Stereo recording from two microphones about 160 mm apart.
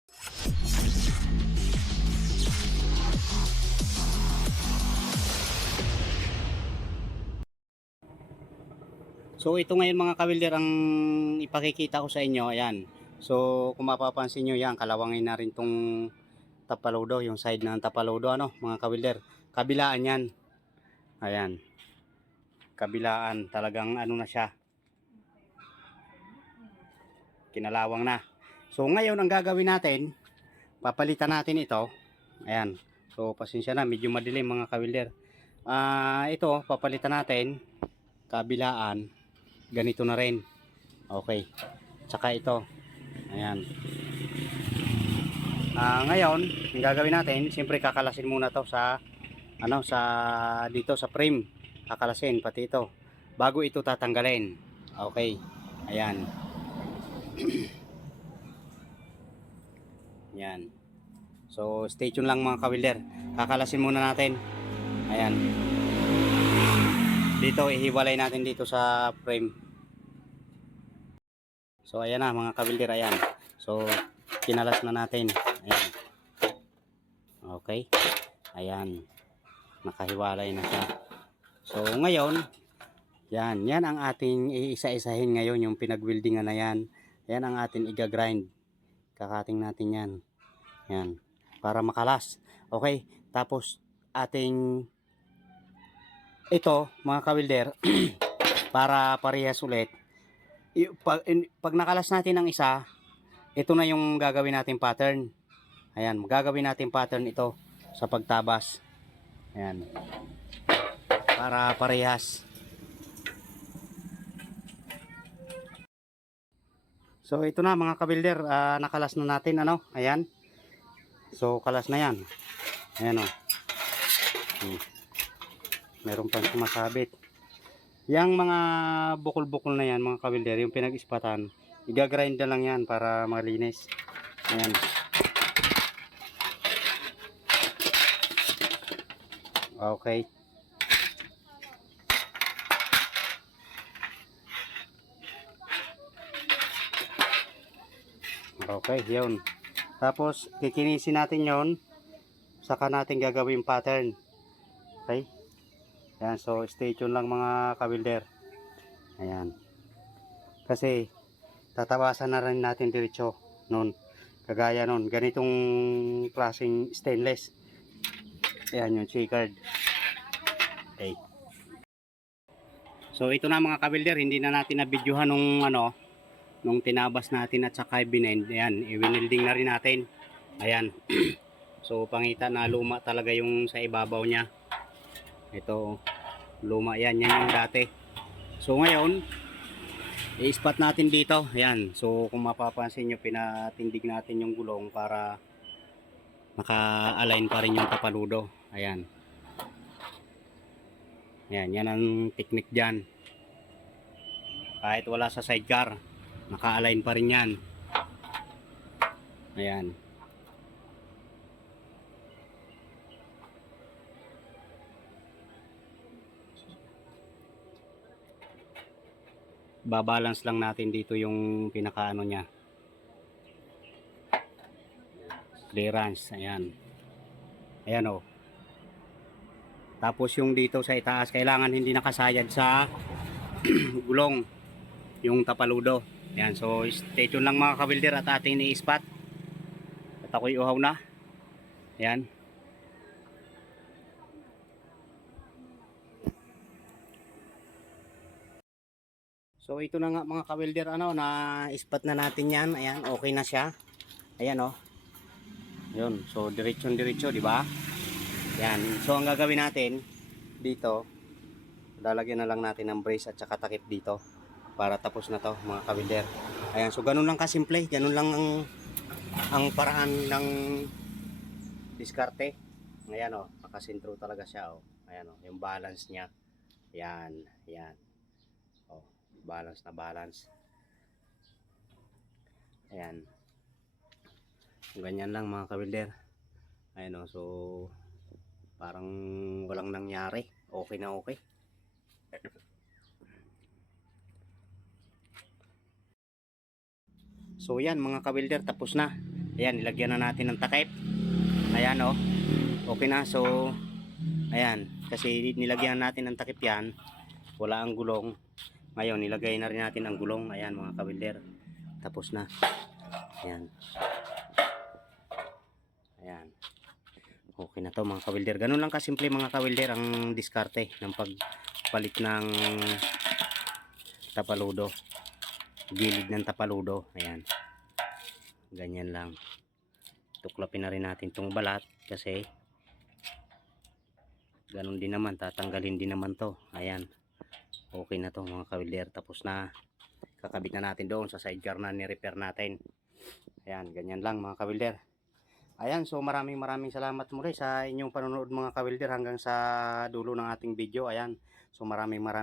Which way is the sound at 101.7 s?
30° left (ahead or behind).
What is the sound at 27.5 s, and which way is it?
Speech, 10° left (ahead or behind).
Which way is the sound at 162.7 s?
30° left (ahead or behind).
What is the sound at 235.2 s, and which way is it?
Speech, 35° left (ahead or behind).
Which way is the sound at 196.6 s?
45° left (ahead or behind).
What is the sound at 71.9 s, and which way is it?
Speech, centre (ahead or behind).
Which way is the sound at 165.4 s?
35° left (ahead or behind).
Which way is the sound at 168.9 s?
30° left (ahead or behind).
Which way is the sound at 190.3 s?
30° left (ahead or behind).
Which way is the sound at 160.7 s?
15° left (ahead or behind).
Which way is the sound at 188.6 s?
20° left (ahead or behind).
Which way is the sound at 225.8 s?
10° left (ahead or behind).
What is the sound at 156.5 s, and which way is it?
Speech, 10° left (ahead or behind).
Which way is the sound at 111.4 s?
25° left (ahead or behind).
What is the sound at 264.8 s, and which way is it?
Speech, 5° left (ahead or behind).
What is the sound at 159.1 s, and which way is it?
Speech, 20° left (ahead or behind).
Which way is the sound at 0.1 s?
Centre (ahead or behind).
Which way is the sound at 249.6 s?
Centre (ahead or behind).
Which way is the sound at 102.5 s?
10° left (ahead or behind).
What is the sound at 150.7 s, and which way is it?
Speech, 5° right (ahead or behind).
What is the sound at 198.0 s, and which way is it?
Speech, 20° left (ahead or behind).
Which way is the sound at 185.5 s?
5° left (ahead or behind).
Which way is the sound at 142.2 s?
5° left (ahead or behind).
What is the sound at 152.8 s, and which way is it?
Speech, 10° right (ahead or behind).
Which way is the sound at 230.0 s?
20° left (ahead or behind).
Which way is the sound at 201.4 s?
20° left (ahead or behind).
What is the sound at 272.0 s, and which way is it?
Speech, 5° left (ahead or behind).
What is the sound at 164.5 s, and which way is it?
Speech, 5° left (ahead or behind).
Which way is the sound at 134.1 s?
20° left (ahead or behind).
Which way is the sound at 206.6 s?
25° left (ahead or behind).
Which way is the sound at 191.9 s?
55° left (ahead or behind).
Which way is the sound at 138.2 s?
35° left (ahead or behind).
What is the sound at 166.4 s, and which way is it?
Speech, 30° left (ahead or behind).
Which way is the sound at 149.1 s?
15° left (ahead or behind).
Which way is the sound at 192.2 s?
30° left (ahead or behind).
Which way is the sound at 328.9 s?
15° left (ahead or behind).